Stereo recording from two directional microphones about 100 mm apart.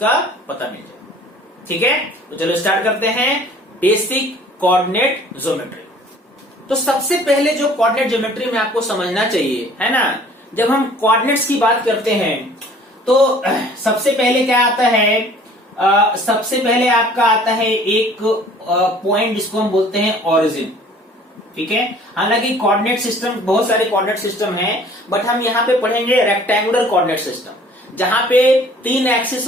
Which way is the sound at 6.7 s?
Centre (ahead or behind).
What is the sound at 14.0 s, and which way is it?
Speech, centre (ahead or behind).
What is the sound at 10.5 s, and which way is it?
Speech, 20° left (ahead or behind).